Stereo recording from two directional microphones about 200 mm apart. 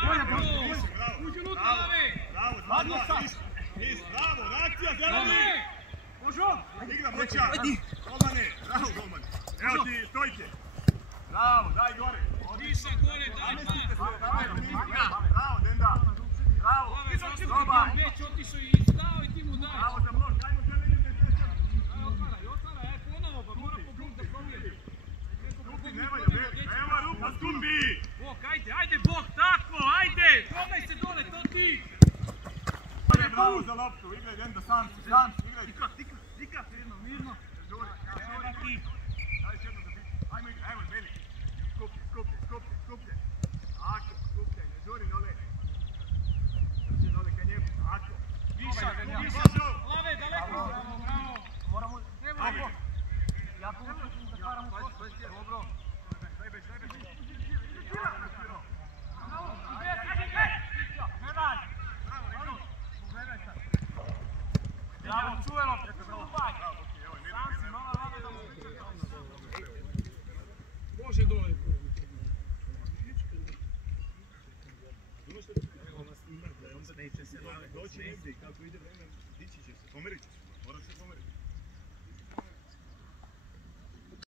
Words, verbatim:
Uđi unutra, Dani! Bravo, Nis, bravo, reakcija, zeleni! Možo! Igra, moća! Golmane, bravo, golmane! Evo ti, stojke! Bravo, daj gore! Više gore, daj pa! Bravo, Denda! Bravo! Dobar! Već otišao i stao i ti mu daj! Bravo za blok, dajmo zeleni da je desno! Aj, otvaraj, otvaraj, aj ponovo, pa mora po blok da promijeli! Stupi, ne valja, nema rupa, stupi! Bok, ajde, ajde Bok, tako, ajde! Probaj se dole, to ti! Bravo za loptu, igraj Denda, sam si, sam si, igraj! Dika, dika, dika! Mirno, mirno! Žuri, žuri ti! Daj još jedno za biti, ajmo igraj, ajmo, veliki! Skuplje, skuplje, skuplje, skuplje! Ako, skuplje, ne žuri nole! Drži nole ka njemu, ako! Viša, viša! Lave, daleko! Bravo! Moramo... Ako! Ja pomoću da param u kostu. Dobro! Daj beć, daj beć! Bravo, čujemo! Stupaj! Sam si, mala vlada da mu može dole. Evo nas mrda, onda neće se laviti. Doći negdje i kako ide vreme, dići će se, pomerit će se, mora se pomeriti.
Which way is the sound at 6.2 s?
45° right (ahead or behind).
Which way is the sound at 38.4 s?
30° right (ahead or behind).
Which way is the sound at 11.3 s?
25° left (ahead or behind).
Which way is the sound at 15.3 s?
20° left (ahead or behind).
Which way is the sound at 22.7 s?
20° left (ahead or behind).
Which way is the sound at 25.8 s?
20° left (ahead or behind).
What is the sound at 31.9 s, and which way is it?
Clip-clop, 5° right (ahead or behind).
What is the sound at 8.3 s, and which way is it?
Speech, 25° right (ahead or behind).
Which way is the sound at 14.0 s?
5° left (ahead or behind).